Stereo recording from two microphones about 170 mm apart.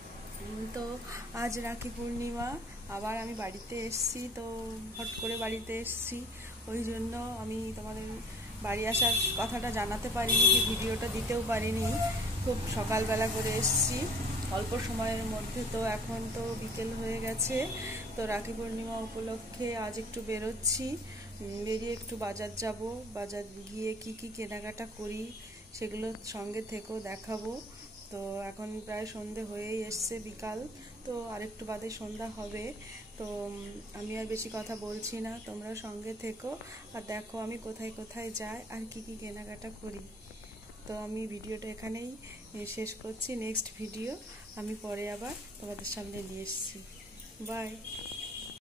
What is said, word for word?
তো আজ রাখি পূর্ণিমা, আবার আমি বাড়িতে এসেছি। তো হট করে বাড়িতে এসেছি, ওই জন্য আমি তোমাদের বাড়ি আসার কথাটা জানাতে পারিনি, যে ভিডিওটা দিতেও পারিনি। খুব সকালবেলা করে এসেছি অল্প সময়ের মধ্যে। তো এখন তো বিকেল হয়ে গেছে। তো রাখি পূর্ণিমা উপলক্ষে আজ একটু বেরোচ্ছি, বেরিয়ে একটু বাজার যাব। বাজার গিয়ে কি কি কেনাকাটা করি সেগুলো সঙ্গে থেকেও দেখাবো। তো এখন প্রায় সন্ধে হয়েই এসছে, বিকাল তো আরেকটু বাদে সন্ধ্যা হবে। তো আমি আর বেশি কথা বলছি না, তোমরা সঙ্গে থেকো আর দেখো আমি কোথায় কোথায় যাই আর কি কি কেনাকাটা করি। তো আমি ভিডিওটা এখানেই শেষ করছি। নেক্সট ভিডিও আমি পরে আবার তোমাদের সামনে নিয়ে এসেছি। বাই।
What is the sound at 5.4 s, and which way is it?
A woman's voice, 10° right (ahead or behind).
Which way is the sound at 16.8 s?
15° right (ahead or behind).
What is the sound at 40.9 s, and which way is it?
A woman's voice, 20° right (ahead or behind).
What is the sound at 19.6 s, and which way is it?
A woman's voice, 20° right (ahead or behind).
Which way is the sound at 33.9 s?
15° right (ahead or behind).